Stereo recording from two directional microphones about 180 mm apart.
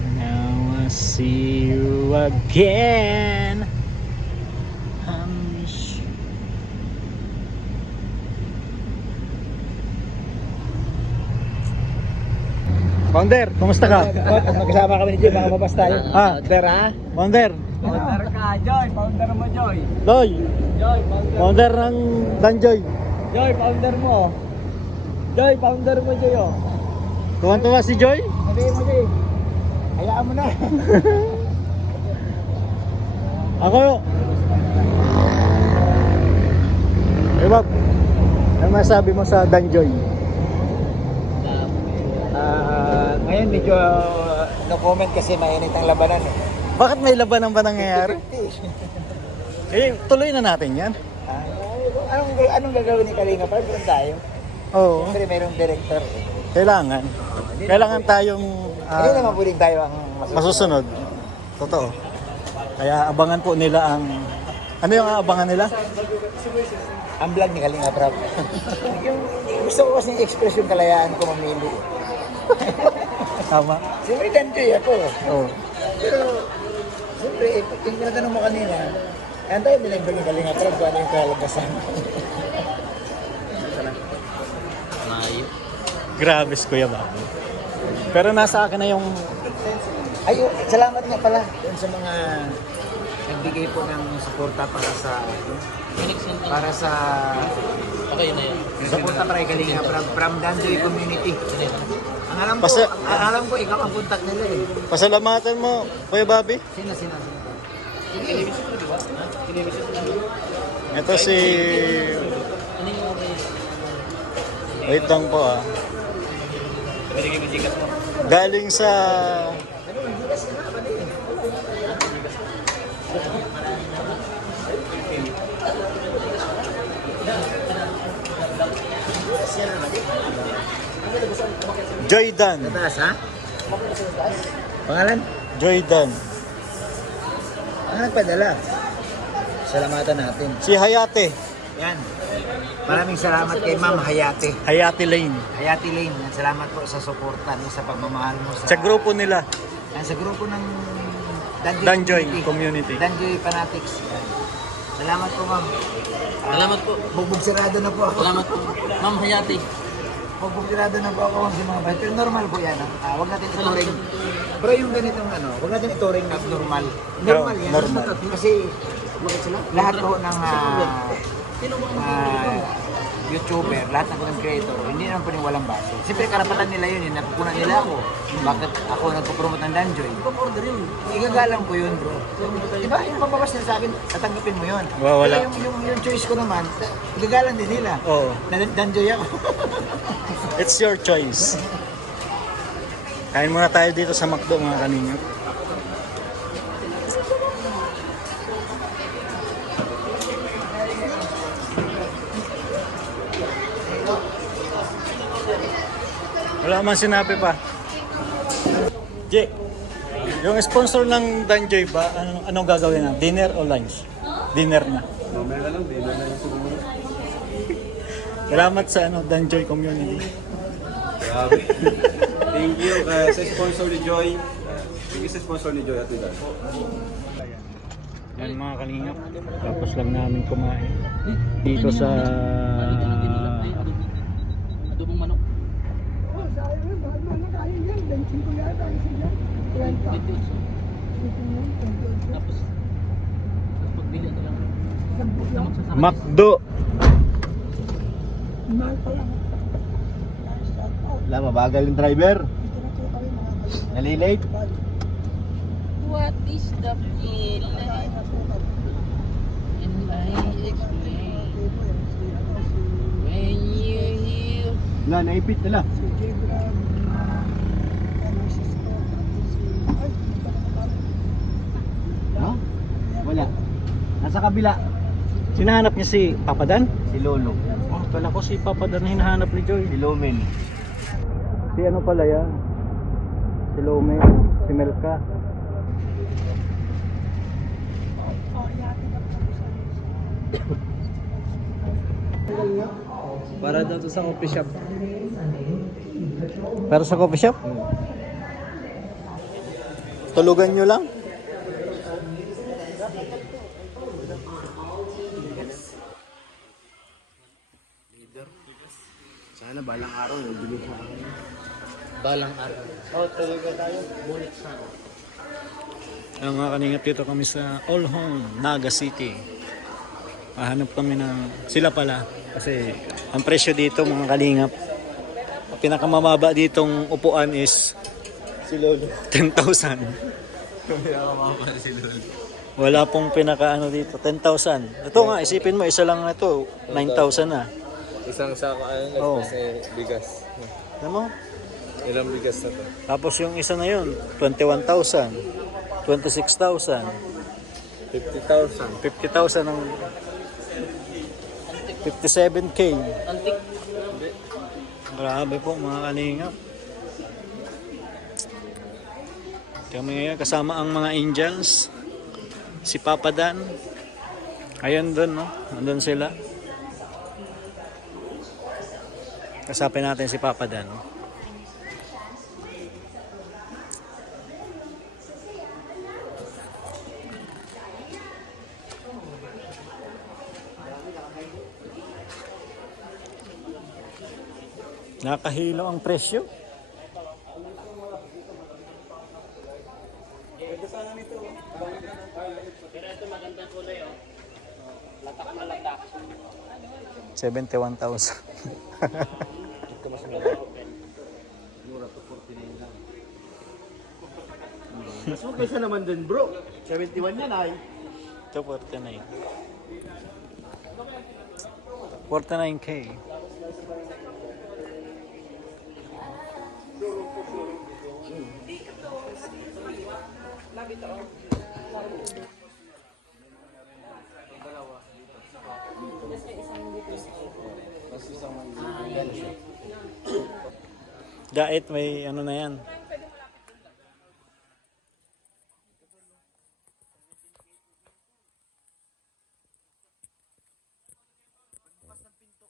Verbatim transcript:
Now I see you again. I miss you. Founder, kumusta ka? Magkasama kami ni Joy, mga mabas tayo. Ah, Founder ha? Founder. Founder ka, Joy. Founder mo, Joy. Joy. Joy, founder. Founder ng Danjoy. Joy, founder mo. Joy, founder mo, Joy. Oh. Tuwan-tuwa si Joy? Sabihin mo, Joy. Hayaan mo na. Ako yun. Eh, Bob. Ano masabi mo sa Danjoy? Uh, ngayon medyo uh, no comment kasi mainit ang labanan eh. Bakit may labanan ba nangyayari? Eh, tuloy na natin yan. Ah, anong, anong gagawin ni Kalinga? Parang meron tayo. Oo. Siyempre mayroong director eh. Kailangan. Oh, Kailangan tayong uh, hindi naman pwedeng tayo ang masusunod. masusunod. Totoo. Kaya abangan po nila ang... Ano yung abangan nila? Ang vlog ni Kalinga Prab. Yung gusto ko kasi i-express yung kalayaan ko mamili. Tama. Siyempre Danjoy ako. Oo. Pero, siyempre, yung tinatanong mo kanina, antayin nila yung bagay Kalinga Prab kung ano yung kalagasan. Mayo. Grabe si Kuya Bob. Pero nasa akin na yung... Ay, salamat nga pala yun sa mga nagbigay po ng suporta para sa... Para sa... Okay na yun. Suporta para kay Kalinga Prab from Danjoy community. Ang alam ko, Pasa, ang alam ko, ikaw ang contact nila eh. Pasalamatan mo, Kuya Bobby. Sino, sino, sino? Ito si... Wait lang po ah. Galing sa... Joydan. Taas ha? Pangalan? Joydan. Ang nagpadala. Salamatan natin. Si Hayate. Yan. Maraming salamat kay Ma'am Hayate. Hayate Lane. Hayate Lane. Salamat po sa suporta niyo sa pagmamahal mo sa... Sa grupo nila. Yan, sa grupo ng Danjoy, Danjoy Community. Community. Danjoy Fanatics. Yan. Salamat po, Ma'am. Salamat po. Bugbog sirado na po ako. Salamat po. Ma'am Hayate. Bugbog sirado na po ako sa mga bahay. Pero normal po yan. Ah, huwag natin ituring. Pero yung ganitong ano, huwag natin ituring abnormal. Normal yan. Normal. Kasi lahat po ng... Uh, Uh, YouTuber, lahat ng content creator, hindi naman po yung walang baso. Siyempre karapatan nila yun, yun napupunan nila ako. Bakit ako nagpo-promote ng Danjoy? Igagalang ko yun, bro. Diba, yung papabas nila sa akin, tatanggapin mo yun. Wow, wala. Yung, yung, yung choice ko naman, igagalang din nila. Oo. Na Danjoy ako. It's your choice. Kain muna tayo dito sa McDo, mga kaninyo. Wala man sinabi pa. Jay, yung sponsor ng Danjoy ba, anong, anong gagawin na? Dinner o lunch? Dinner na. Mamaya na lang, dinner na yung siguro. Salamat sa ano, Danjoy community. Grabe. Thank you uh, sa sponsor ni Joy. Uh, thank you sa sponsor ni Joy at Idan. Yan mga kalingap, tapos lang namin kumain dito sa adobong manok. Tapos pagbili na lang McDo. Wala, mabagal yung driver. Nalilate. What is the feel? And I explain when you hear. Wala, naipit nila. No? Wala. Nasa kabila. Sinahanap niya si Papadan? Si Lolo. Oh, kala ko si Papadan na hinahanap ni Joy. Si Lomen. Si ano pala yan? Si Lomen. Si Melka. Para daw to sa coffee shop. Para sa coffee shop? Hmm. Tulugan nyo lang? Sana balang araw yung bigay sa akin. Balang araw. Oh, tulugan tayo. Bulit sa akin. Ang mga kaningap, dito kami sa All Home, Naga City. Hahanap kami ng sila pala kasi ang presyo dito mga kalingap, ang pinakamababa ditong upuan is si Lolo, ten thousand. Pinakamababa si Lolo. Wala pong pinakaano dito, ten thousand. Ito nga, isipin mo, isa lang ito, nine thousand na. Isang sako ano, oh. Kasi bigas. Ano mo? Ilang bigas na to? Tapos yung isa na yun, twenty-one thousand, twenty-six thousand, fifty thousand. fifty thousand ang fifty-seven K. Antik. Grabe po mga kalingap. Kami ngayon kasama ang mga Indians. Si Papadan. Ayun doon, no? Andun sila. Kasapin natin si Papadan. Nakahilo ang presyo. Pero ito magandang kulay, oh. Latak na latak. seventy-one thousand. Ito mas mura to forty-nine lang. Mas okay siya naman din, bro. seventy-one yan ay. Ito forty-nine. forty-nine K. Gait may ano na yan.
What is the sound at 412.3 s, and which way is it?
Speech, 5° right (ahead or behind).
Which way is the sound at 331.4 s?
30° left (ahead or behind).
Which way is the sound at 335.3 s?
Centre (ahead or behind).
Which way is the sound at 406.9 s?
55° right (ahead or behind).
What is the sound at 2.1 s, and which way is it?
Speech, 5° right (ahead or behind).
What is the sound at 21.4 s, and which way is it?
Speech, 5° left (ahead or behind).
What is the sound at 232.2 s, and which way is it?
A man's voice, 5° left (ahead or behind).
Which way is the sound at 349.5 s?
15° right (ahead or behind).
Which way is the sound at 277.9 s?
15° left (ahead or behind).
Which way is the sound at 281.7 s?
10° left (ahead or behind).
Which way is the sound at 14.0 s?
65° left (ahead or behind).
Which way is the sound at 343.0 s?
15° right (ahead or behind).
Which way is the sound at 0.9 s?
5° right (ahead or behind).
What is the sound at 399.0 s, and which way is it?
Speech, 10° right (ahead or behind).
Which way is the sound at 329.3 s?
5° right (ahead or behind).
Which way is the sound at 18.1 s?
10° right (ahead or behind).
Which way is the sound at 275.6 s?
15° left (ahead or behind).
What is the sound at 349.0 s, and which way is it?
Speech, 10° right (ahead or behind).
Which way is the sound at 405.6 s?
30° right (ahead or behind).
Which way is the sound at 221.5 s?
5° right (ahead or behind).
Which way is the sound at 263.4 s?
Centre (ahead or behind).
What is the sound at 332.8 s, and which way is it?
A man's voice, 5° left (ahead or behind).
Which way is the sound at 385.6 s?
15° left (ahead or behind).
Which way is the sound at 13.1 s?
5° left (ahead or behind).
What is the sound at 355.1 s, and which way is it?
Speech, centre (ahead or behind).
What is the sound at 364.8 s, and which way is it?
Speech, 5° right (ahead or behind).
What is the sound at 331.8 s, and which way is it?
A man's voice, 20° left (ahead or behind).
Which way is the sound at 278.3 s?
5° left (ahead or behind).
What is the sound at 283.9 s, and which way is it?
Speech, 10° left (ahead or behind).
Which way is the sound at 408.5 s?
Centre (ahead or behind).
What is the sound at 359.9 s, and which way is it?
Speech, centre (ahead or behind).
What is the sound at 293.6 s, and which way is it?
A man's voice, 50° right (ahead or behind).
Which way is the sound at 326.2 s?
Centre (ahead or behind).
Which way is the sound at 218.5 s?
10° right (ahead or behind).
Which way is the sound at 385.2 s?
Centre (ahead or behind).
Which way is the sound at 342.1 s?
55° right (ahead or behind).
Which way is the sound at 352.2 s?
10° right (ahead or behind).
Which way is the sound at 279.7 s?
10° left (ahead or behind).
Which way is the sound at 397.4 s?
15° right (ahead or behind).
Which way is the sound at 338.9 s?
30° right (ahead or behind).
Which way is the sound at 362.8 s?
Centre (ahead or behind).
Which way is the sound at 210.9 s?
Centre (ahead or behind).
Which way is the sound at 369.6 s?
15° right (ahead or behind).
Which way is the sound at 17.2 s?
15° left (ahead or behind).